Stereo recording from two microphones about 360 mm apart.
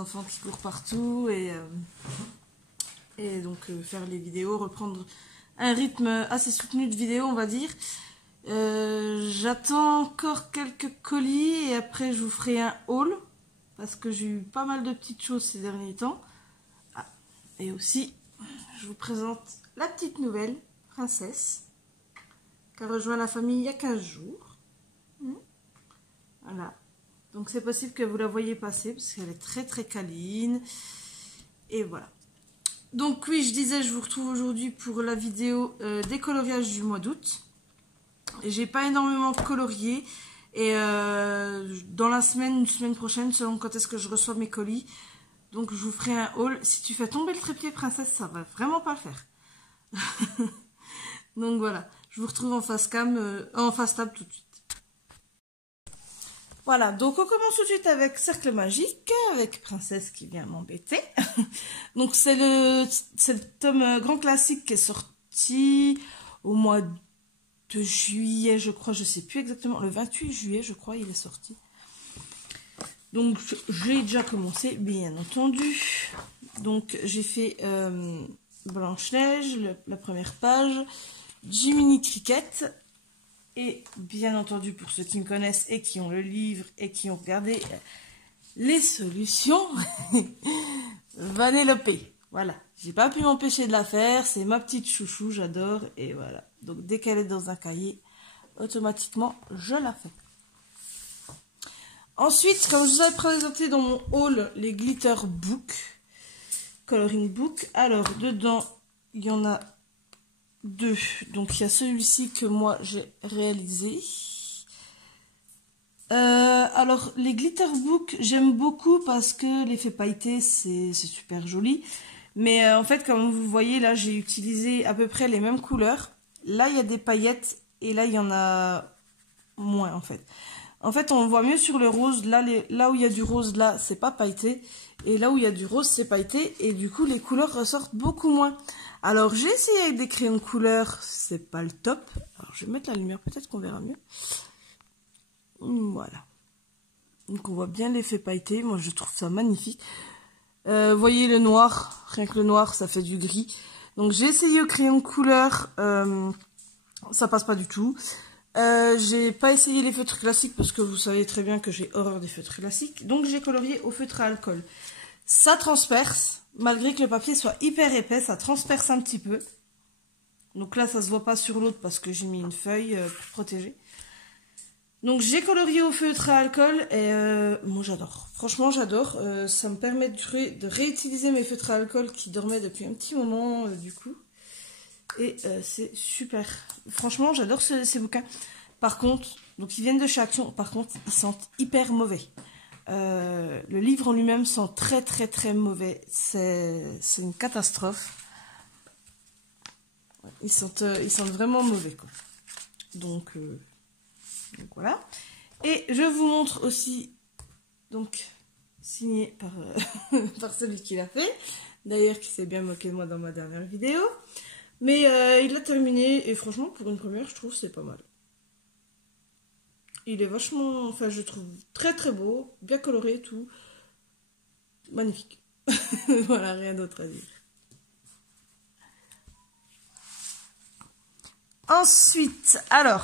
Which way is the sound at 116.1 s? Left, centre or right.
Centre.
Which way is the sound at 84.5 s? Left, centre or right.
Left.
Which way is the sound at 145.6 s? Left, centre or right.
Centre.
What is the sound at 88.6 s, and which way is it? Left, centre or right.
Speech, left.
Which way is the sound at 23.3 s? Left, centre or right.
Centre.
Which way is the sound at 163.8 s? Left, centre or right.
Left.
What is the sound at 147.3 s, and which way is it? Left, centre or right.
Speech, centre.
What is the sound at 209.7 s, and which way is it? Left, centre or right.
Speech, centre.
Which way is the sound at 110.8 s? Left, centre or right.
Centre.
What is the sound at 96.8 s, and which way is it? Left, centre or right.
Speech, centre.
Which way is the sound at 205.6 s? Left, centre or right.
Left.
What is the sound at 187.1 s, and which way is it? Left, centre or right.
A woman's voice, left.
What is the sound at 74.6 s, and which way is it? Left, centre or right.
A woman's voice, left.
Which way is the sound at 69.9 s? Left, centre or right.
Centre.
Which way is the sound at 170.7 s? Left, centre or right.
Left.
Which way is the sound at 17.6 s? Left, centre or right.
Centre.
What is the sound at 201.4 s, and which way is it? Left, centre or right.
A woman's voice, centre.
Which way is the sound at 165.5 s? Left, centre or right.
Centre.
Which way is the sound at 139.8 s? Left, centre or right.
Centre.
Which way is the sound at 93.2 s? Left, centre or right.
Centre.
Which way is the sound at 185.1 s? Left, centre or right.
Left.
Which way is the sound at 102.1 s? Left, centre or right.
Centre.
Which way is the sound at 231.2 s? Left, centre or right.
Centre.